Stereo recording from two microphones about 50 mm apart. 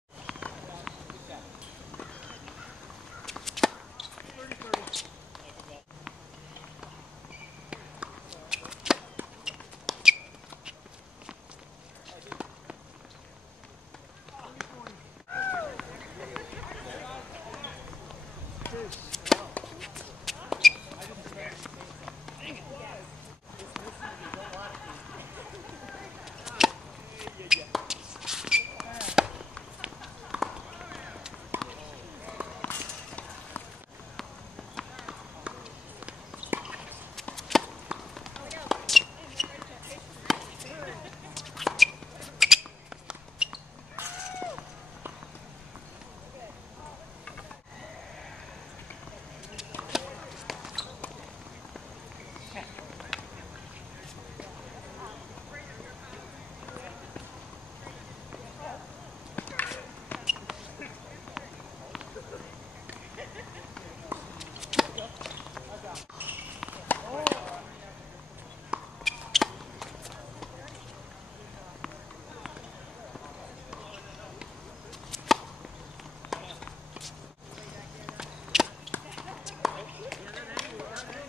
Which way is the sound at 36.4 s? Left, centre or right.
Right.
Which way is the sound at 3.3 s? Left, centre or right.
Centre.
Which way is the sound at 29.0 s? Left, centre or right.
Centre.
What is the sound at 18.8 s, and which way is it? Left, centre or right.
Chop, centre.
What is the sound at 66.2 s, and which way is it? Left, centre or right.
Basketball bounce, right.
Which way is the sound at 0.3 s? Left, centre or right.
Centre.